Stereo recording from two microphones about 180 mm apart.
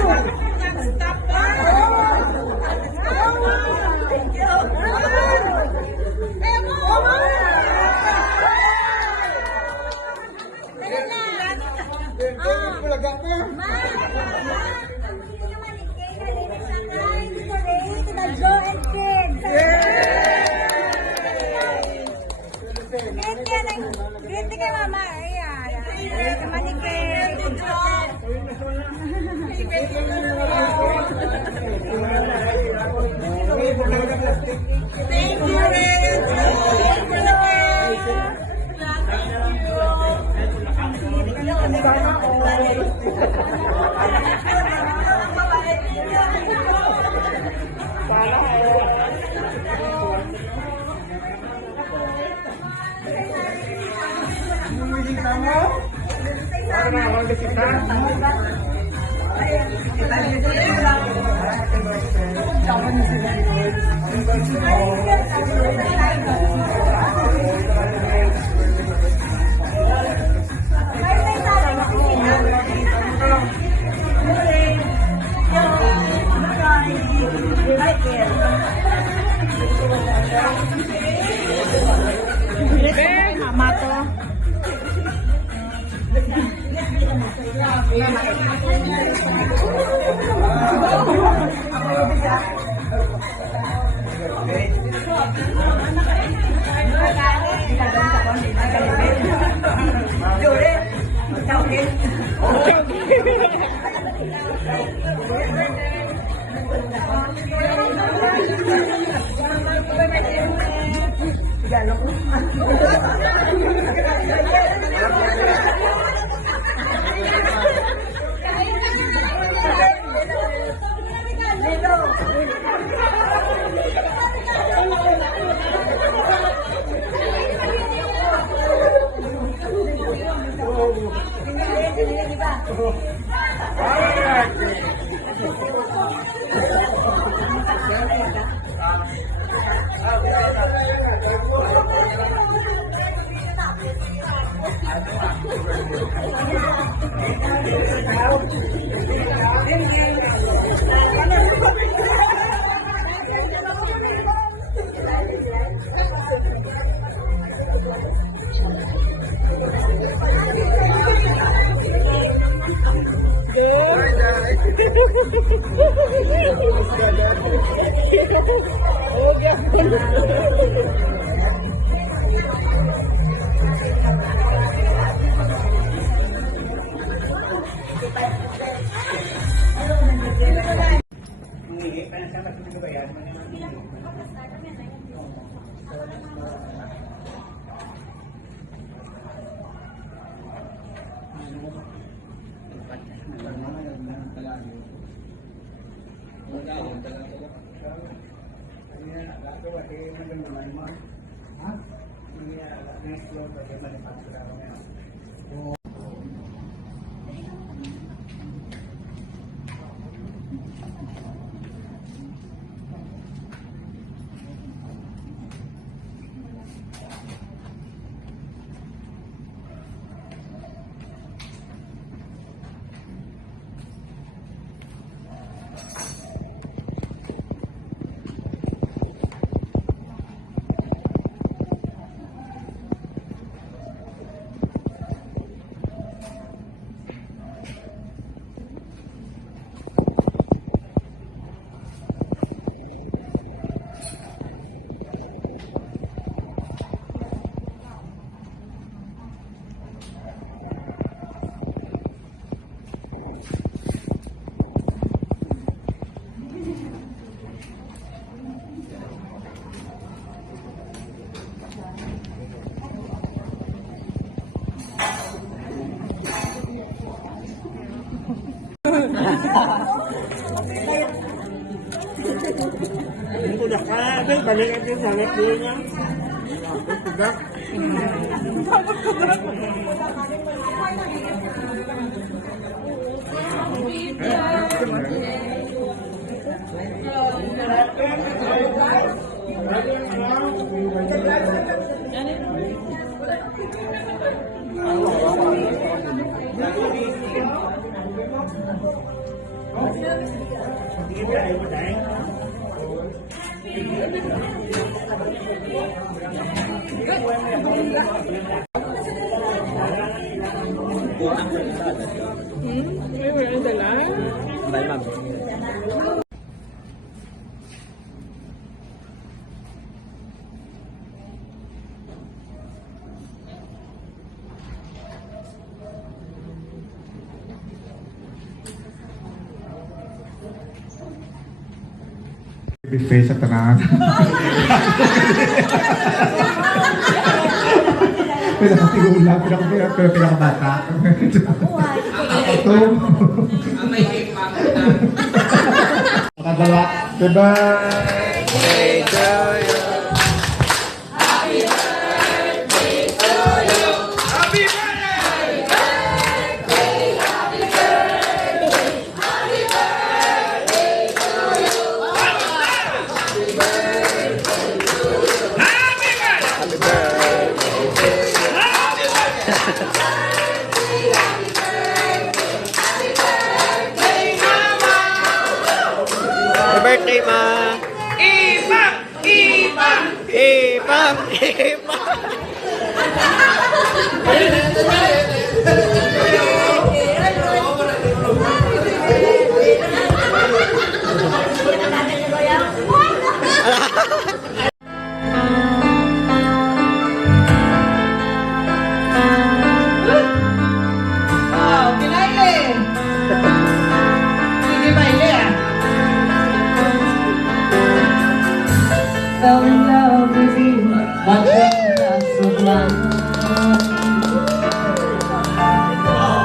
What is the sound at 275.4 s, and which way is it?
Speech, 35° left (ahead or behind).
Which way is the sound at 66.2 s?
10° right (ahead or behind).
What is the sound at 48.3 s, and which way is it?
Music, 60° left (ahead or behind).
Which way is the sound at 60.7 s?
10° left (ahead or behind).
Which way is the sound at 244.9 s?
60° left (ahead or behind).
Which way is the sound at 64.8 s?
10° right (ahead or behind).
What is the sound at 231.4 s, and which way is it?
Stomach rumble, 55° left (ahead or behind).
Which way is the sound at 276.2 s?
30° left (ahead or behind).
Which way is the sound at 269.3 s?
10° left (ahead or behind).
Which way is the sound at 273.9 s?
30° left (ahead or behind).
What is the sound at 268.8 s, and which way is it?
Chatter, 30° left (ahead or behind).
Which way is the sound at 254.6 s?
50° left (ahead or behind).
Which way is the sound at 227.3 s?
55° left (ahead or behind).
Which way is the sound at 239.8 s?
55° left (ahead or behind).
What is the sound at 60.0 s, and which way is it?
Chatter, 10° left (ahead or behind).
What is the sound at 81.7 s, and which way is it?
Chatter, 10° left (ahead or behind).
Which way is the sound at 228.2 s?
60° left (ahead or behind).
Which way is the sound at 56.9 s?
10° left (ahead or behind).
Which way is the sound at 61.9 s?
10° right (ahead or behind).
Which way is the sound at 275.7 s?
10° left (ahead or behind).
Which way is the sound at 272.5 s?
35° left (ahead or behind).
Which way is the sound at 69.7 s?
10° right (ahead or behind).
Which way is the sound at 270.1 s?
35° left (ahead or behind).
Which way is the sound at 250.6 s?
50° left (ahead or behind).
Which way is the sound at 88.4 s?
10° left (ahead or behind).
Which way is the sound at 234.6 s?
55° left (ahead or behind).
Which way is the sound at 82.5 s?
35° left (ahead or behind).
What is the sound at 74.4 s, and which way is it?
Music, 10° left (ahead or behind).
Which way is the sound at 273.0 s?
30° left (ahead or behind).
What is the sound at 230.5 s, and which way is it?
Clip-clop, 55° left (ahead or behind).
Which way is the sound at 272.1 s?
10° left (ahead or behind).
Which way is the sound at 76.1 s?
10° left (ahead or behind).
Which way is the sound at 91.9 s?
10° left (ahead or behind).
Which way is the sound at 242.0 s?
55° left (ahead or behind).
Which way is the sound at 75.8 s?
30° left (ahead or behind).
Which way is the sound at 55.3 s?
10° left (ahead or behind).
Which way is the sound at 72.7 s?
10° left (ahead or behind).